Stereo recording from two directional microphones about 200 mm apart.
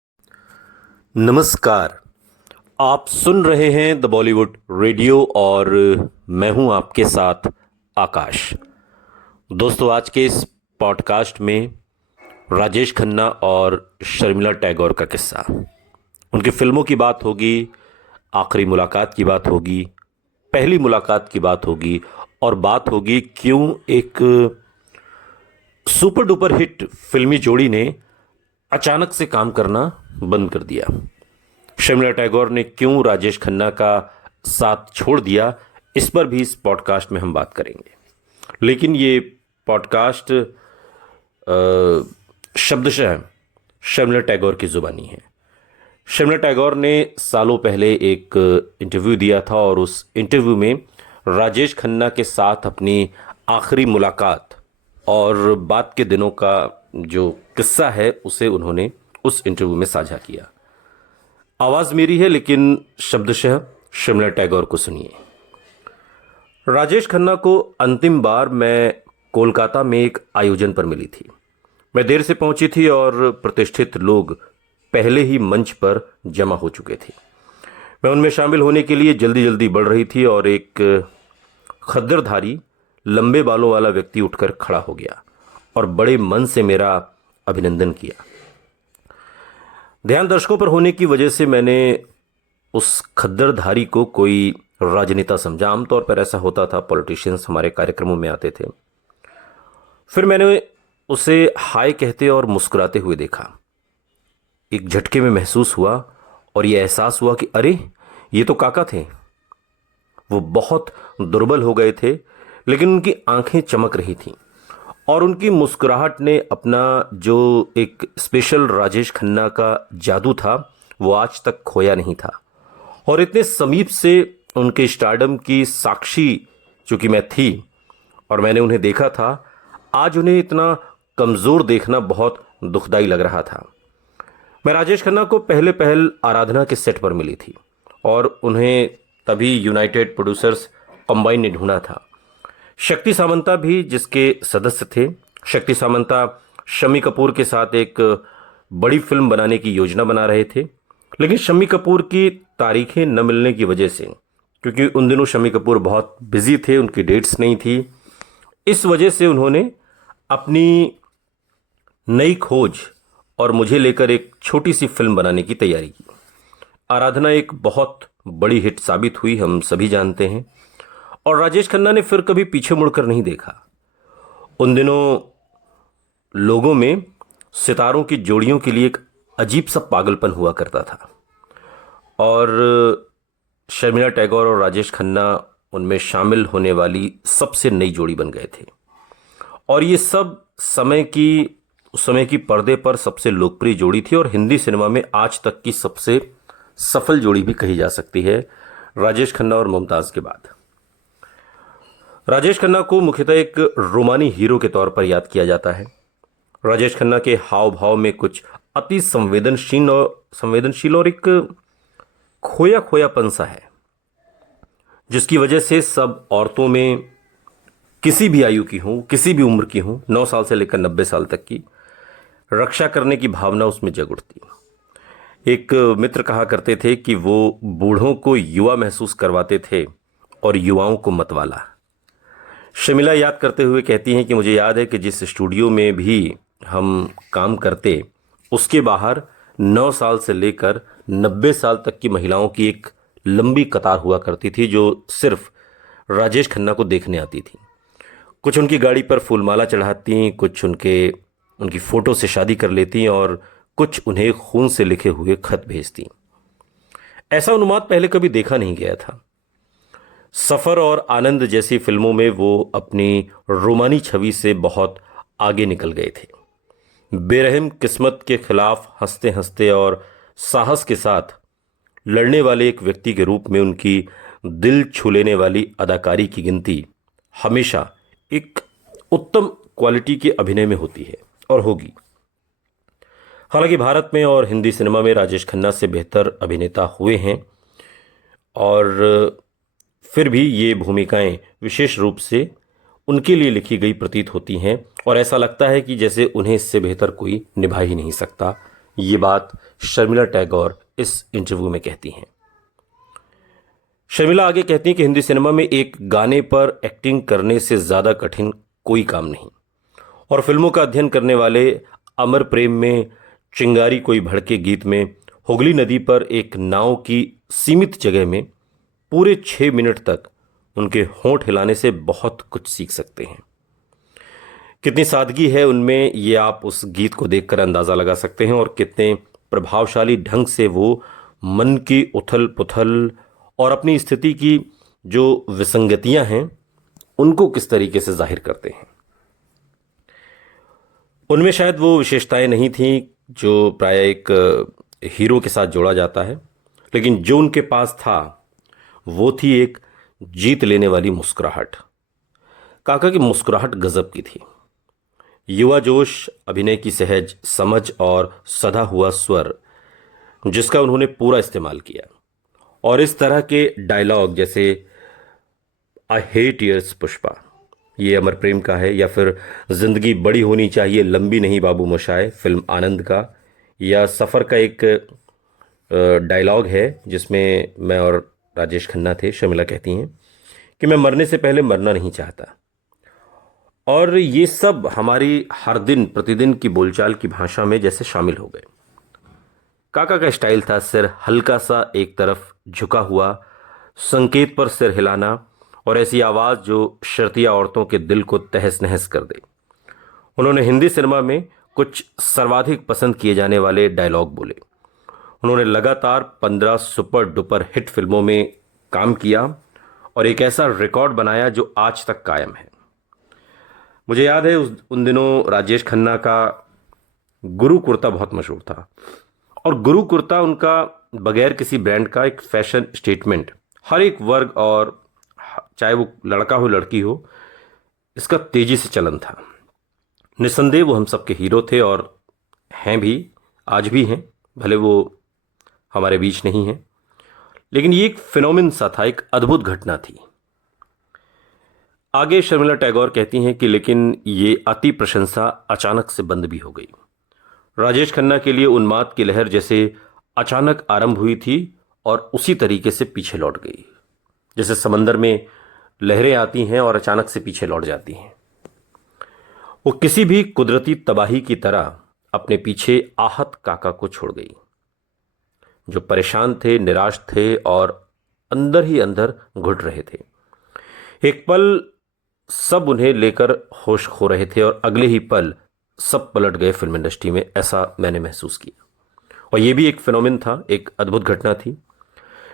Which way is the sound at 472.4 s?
35° right (ahead or behind).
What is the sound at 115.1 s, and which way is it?
A man's voice, 45° right (ahead or behind).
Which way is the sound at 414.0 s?
40° right (ahead or behind).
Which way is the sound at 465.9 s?
40° right (ahead or behind).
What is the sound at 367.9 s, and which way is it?
Speech, 50° right (ahead or behind).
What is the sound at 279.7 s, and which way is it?
Speech, 35° right (ahead or behind).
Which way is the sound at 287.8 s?
30° right (ahead or behind).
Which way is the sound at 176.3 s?
45° right (ahead or behind).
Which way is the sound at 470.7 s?
35° right (ahead or behind).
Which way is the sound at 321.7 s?
35° right (ahead or behind).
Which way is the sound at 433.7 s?
40° right (ahead or behind).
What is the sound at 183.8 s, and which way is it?
Speech, 45° right (ahead or behind).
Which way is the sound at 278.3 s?
40° right (ahead or behind).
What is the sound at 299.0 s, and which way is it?
Speech, 20° right (ahead or behind).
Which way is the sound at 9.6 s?
40° right (ahead or behind).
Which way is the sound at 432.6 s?
40° right (ahead or behind).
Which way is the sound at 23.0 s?
35° right (ahead or behind).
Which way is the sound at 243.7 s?
20° right (ahead or behind).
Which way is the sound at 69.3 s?
40° right (ahead or behind).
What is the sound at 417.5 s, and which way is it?
Speech, 45° right (ahead or behind).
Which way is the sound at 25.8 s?
35° right (ahead or behind).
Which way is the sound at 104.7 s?
45° right (ahead or behind).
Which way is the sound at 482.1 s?
40° right (ahead or behind).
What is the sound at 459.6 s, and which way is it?
Speech, 35° right (ahead or behind).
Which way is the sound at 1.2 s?
20° right (ahead or behind).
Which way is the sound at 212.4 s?
45° right (ahead or behind).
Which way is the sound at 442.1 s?
35° right (ahead or behind).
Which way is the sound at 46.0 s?
45° right (ahead or behind).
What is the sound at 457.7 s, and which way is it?
Speech, 30° right (ahead or behind).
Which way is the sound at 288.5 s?
40° right (ahead or behind).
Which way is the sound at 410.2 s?
35° right (ahead or behind).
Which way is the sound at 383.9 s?
40° right (ahead or behind).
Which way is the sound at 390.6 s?
45° right (ahead or behind).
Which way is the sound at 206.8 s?
40° right (ahead or behind).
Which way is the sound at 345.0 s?
35° right (ahead or behind).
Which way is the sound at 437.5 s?
40° right (ahead or behind).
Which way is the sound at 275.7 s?
35° right (ahead or behind).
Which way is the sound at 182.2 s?
45° right (ahead or behind).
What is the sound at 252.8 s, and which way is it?
A man's voice, 40° right (ahead or behind).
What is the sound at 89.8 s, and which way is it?
A man's voice, 40° right (ahead or behind).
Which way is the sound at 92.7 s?
45° right (ahead or behind).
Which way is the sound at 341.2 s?
40° right (ahead or behind).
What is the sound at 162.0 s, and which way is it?
Speech, 40° right (ahead or behind).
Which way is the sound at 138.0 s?
45° right (ahead or behind).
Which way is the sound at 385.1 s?
50° right (ahead or behind).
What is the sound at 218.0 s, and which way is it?
Speech, 40° right (ahead or behind).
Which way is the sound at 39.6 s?
50° right (ahead or behind).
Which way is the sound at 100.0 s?
45° right (ahead or behind).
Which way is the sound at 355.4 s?
40° right (ahead or behind).